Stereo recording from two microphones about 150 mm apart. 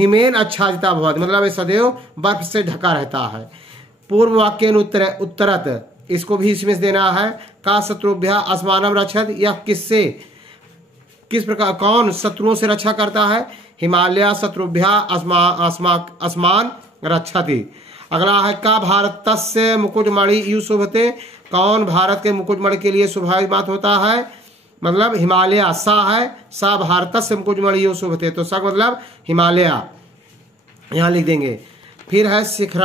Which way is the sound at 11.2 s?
35° right (ahead or behind).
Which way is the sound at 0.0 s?
35° right (ahead or behind).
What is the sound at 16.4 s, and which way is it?
Speech, 40° right (ahead or behind).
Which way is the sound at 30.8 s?
40° right (ahead or behind).